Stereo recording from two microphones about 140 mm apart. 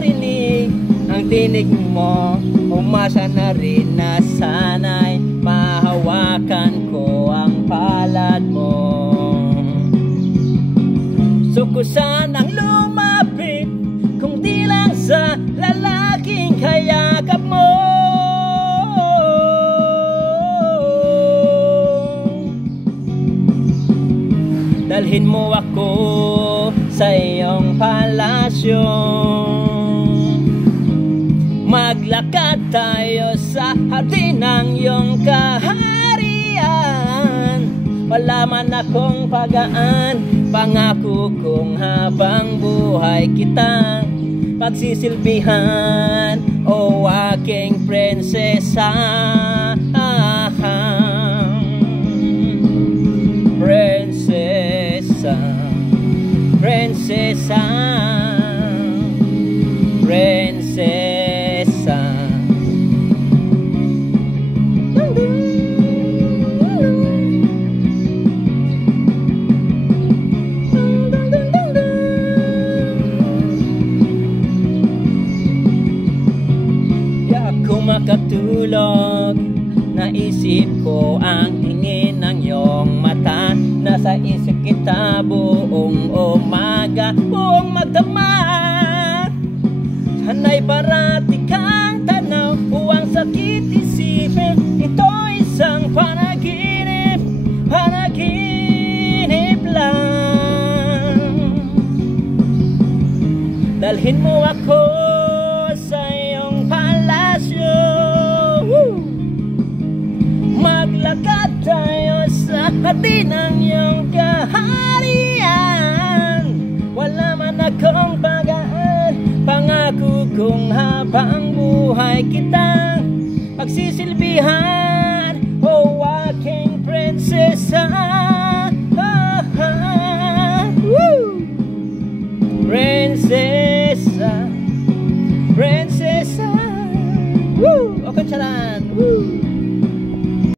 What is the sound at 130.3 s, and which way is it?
Music, 10° right (ahead or behind).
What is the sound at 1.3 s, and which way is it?
Music, 10° right (ahead or behind).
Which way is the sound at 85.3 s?
15° right (ahead or behind).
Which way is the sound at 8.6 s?
10° right (ahead or behind).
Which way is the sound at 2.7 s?
5° right (ahead or behind).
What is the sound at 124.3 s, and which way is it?
Music, 10° right (ahead or behind).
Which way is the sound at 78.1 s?
10° right (ahead or behind).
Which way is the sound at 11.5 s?
10° right (ahead or behind).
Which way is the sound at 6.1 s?
10° right (ahead or behind).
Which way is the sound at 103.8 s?
10° right (ahead or behind).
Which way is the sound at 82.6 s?
10° right (ahead or behind).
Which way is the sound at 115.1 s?
10° right (ahead or behind).